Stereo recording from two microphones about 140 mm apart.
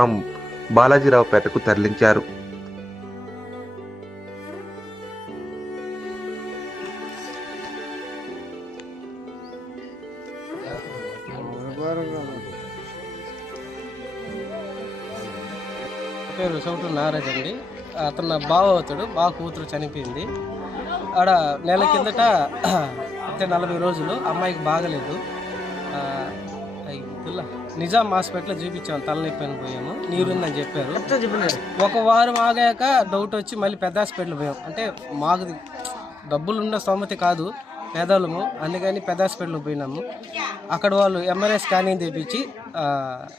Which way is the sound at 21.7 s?
5° right (ahead or behind).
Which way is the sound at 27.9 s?
5° right (ahead or behind).